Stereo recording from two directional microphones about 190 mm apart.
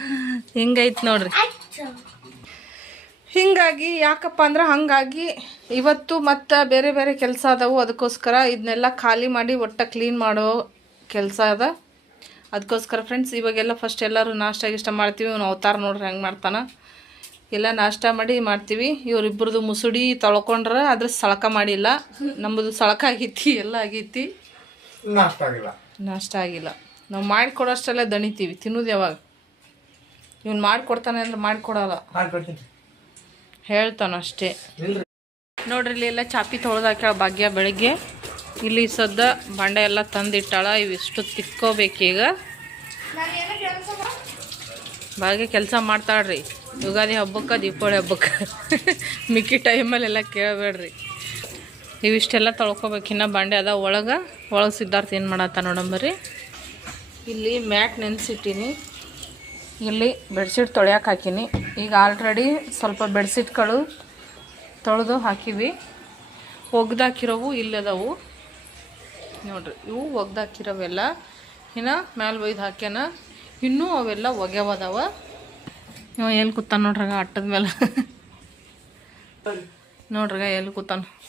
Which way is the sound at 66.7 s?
10° left (ahead or behind).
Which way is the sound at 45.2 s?
5° right (ahead or behind).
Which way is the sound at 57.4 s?
Centre (ahead or behind).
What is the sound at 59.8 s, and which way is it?
Speech, 5° left (ahead or behind).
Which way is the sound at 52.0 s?
Centre (ahead or behind).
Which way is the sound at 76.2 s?
10° left (ahead or behind).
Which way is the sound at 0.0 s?
15° left (ahead or behind).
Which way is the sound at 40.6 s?
Centre (ahead or behind).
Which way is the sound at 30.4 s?
5° right (ahead or behind).